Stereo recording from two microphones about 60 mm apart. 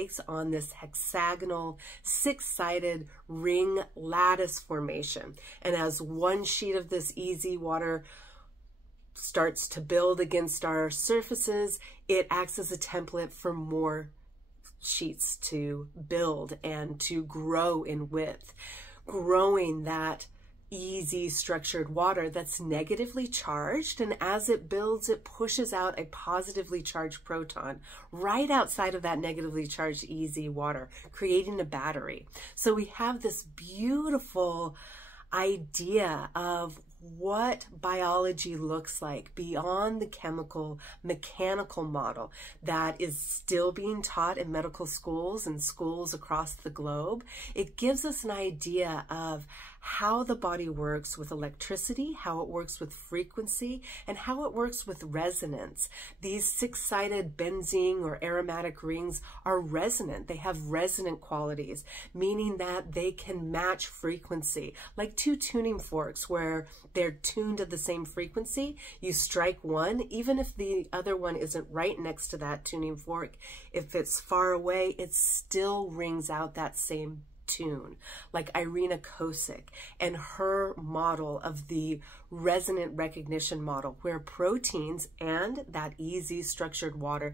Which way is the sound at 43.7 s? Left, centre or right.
Right.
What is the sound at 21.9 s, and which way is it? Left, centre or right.
Speech, right.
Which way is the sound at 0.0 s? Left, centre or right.
Right.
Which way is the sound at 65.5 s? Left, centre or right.
Right.